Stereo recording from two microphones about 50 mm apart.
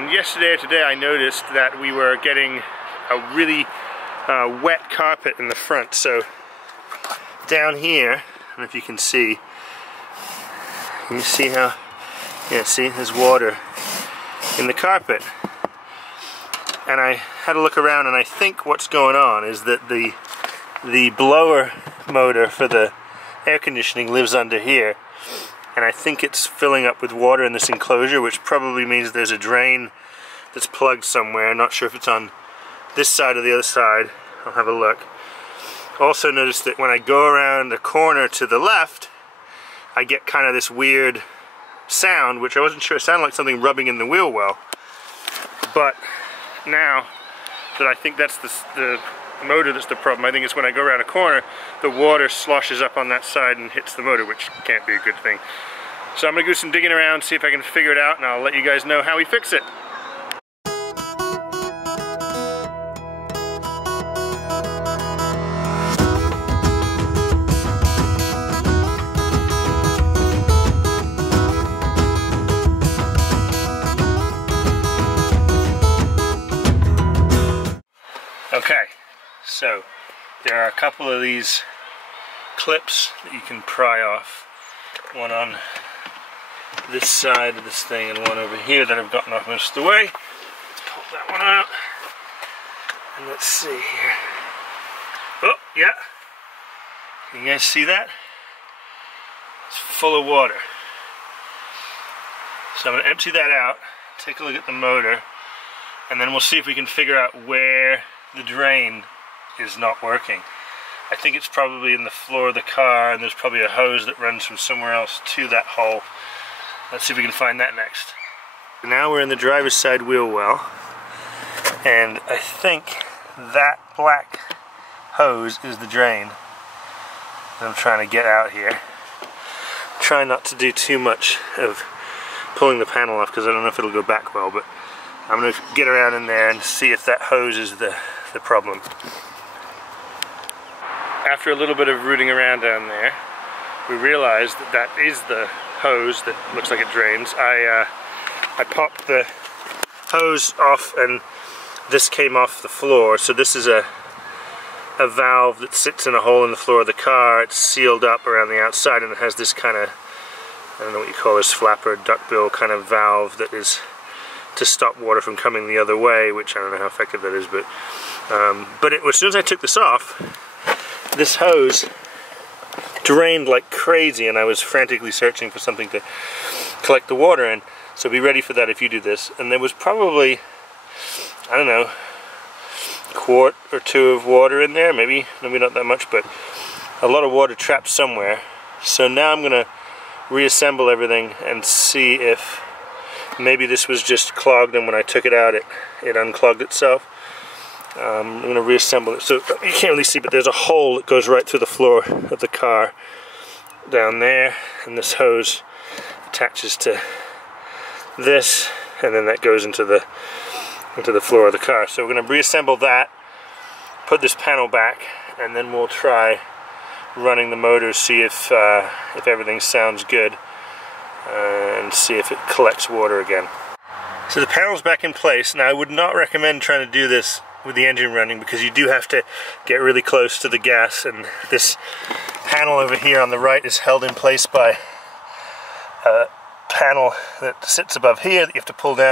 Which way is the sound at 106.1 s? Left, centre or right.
Centre.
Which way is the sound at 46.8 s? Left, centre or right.
Centre.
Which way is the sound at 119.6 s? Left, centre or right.
Centre.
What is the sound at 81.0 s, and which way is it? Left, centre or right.
Speech, centre.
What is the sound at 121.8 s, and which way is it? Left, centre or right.
Speech, centre.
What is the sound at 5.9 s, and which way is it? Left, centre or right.
Speech, centre.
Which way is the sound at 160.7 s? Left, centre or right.
Centre.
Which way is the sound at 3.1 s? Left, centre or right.
Right.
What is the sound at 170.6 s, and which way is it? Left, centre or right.
Bee, centre.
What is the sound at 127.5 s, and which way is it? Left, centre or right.
Speech, centre.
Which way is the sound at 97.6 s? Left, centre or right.
Right.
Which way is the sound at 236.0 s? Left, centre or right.
Centre.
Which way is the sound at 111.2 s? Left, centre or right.
Centre.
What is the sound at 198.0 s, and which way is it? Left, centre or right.
Speech, centre.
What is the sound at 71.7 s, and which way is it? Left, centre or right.
Music, centre.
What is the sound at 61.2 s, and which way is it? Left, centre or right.
Music, centre.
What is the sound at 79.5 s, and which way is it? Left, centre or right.
Speech, centre.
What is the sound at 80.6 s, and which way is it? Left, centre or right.
Speech, right.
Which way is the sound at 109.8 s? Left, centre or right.
Centre.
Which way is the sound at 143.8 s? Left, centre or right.
Right.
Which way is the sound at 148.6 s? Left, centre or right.
Right.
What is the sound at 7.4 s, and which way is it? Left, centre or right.
Speech, centre.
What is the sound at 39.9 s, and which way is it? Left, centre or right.
A man's voice, centre.